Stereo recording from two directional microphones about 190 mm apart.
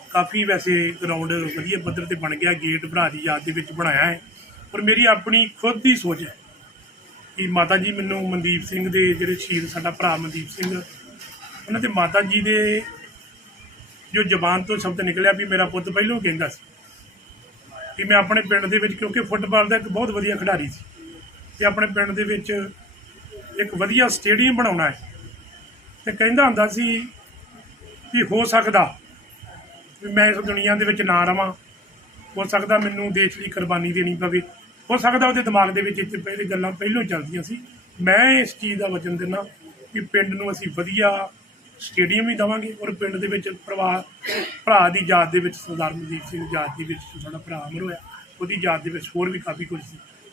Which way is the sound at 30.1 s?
15° right (ahead or behind).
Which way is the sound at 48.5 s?
15° right (ahead or behind).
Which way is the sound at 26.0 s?
15° right (ahead or behind).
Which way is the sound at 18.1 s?
15° right (ahead or behind).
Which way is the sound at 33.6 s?
15° right (ahead or behind).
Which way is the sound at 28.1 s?
15° right (ahead or behind).